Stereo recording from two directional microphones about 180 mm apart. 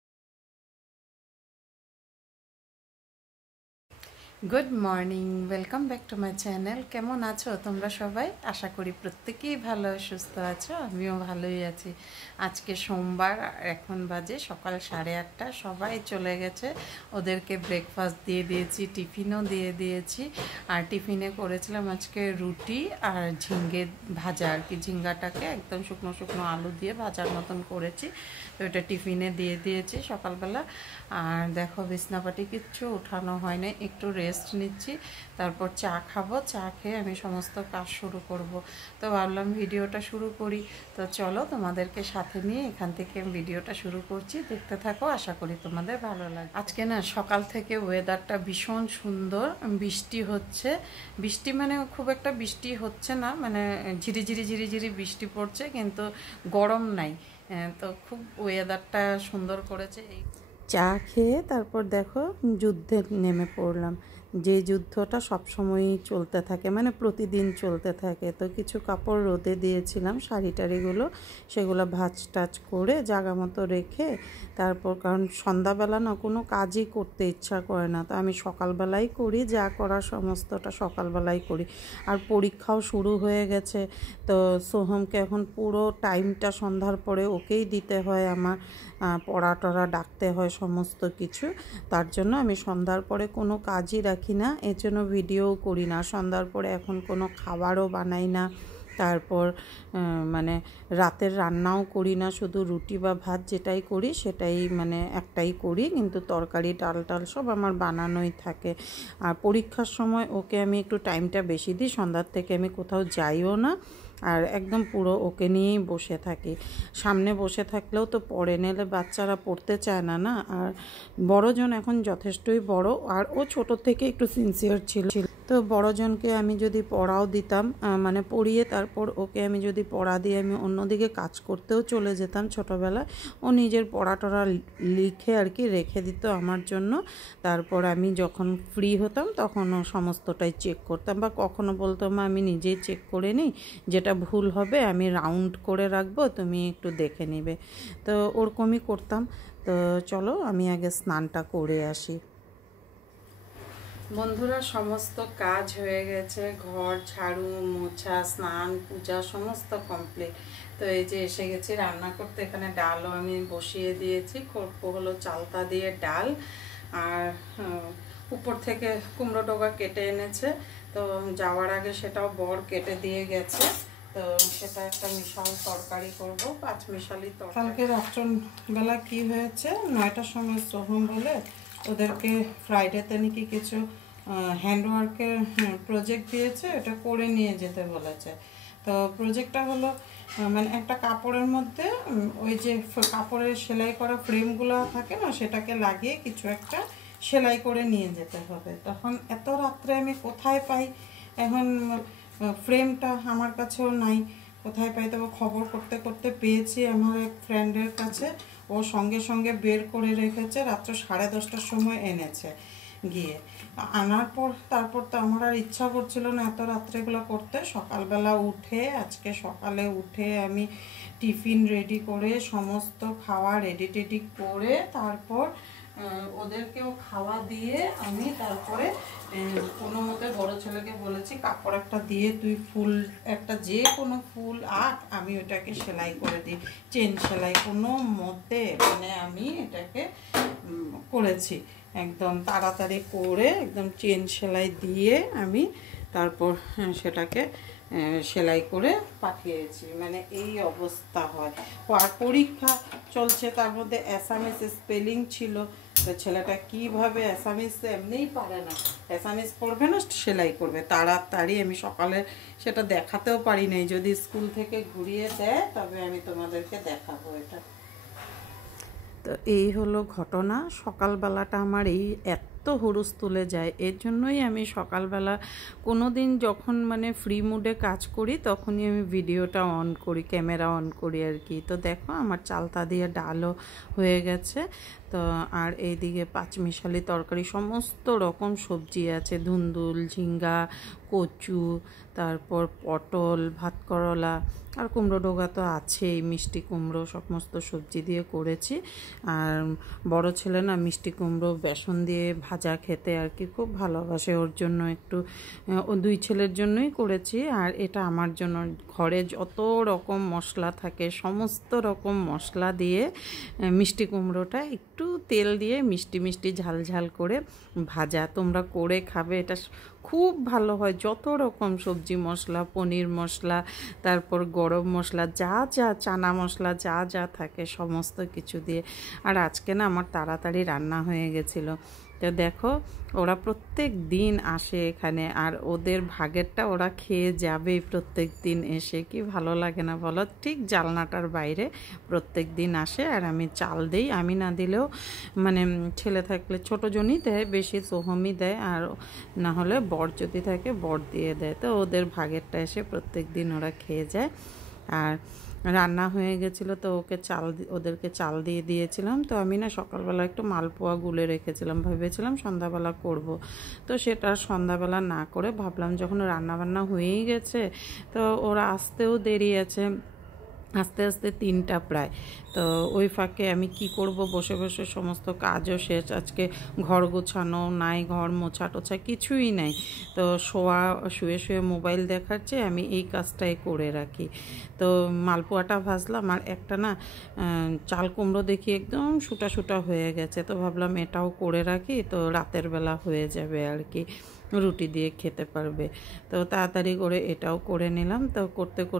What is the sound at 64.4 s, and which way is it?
Speech, 20° left (ahead or behind).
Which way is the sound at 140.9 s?
10° left (ahead or behind).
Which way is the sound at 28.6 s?
5° right (ahead or behind).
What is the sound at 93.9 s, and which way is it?
Speech, 15° left (ahead or behind).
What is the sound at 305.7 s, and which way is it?
Speech, 10° left (ahead or behind).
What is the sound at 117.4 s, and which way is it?
Speech, 10° left (ahead or behind).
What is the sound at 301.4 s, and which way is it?
Speech, 25° left (ahead or behind).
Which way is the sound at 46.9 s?
Centre (ahead or behind).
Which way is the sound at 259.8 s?
60° left (ahead or behind).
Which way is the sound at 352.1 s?
10° left (ahead or behind).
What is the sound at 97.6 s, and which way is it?
Speech, 15° left (ahead or behind).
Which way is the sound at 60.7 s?
15° left (ahead or behind).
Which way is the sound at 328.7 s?
5° left (ahead or behind).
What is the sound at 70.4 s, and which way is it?
Speech, 15° left (ahead or behind).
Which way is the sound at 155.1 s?
Centre (ahead or behind).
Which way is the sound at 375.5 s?
10° left (ahead or behind).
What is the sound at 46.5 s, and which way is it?
A woman's voice, 5° right (ahead or behind).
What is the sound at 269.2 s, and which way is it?
A woman's voice, 15° left (ahead or behind).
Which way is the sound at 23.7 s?
Centre (ahead or behind).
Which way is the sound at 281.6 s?
10° left (ahead or behind).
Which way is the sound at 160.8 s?
Centre (ahead or behind).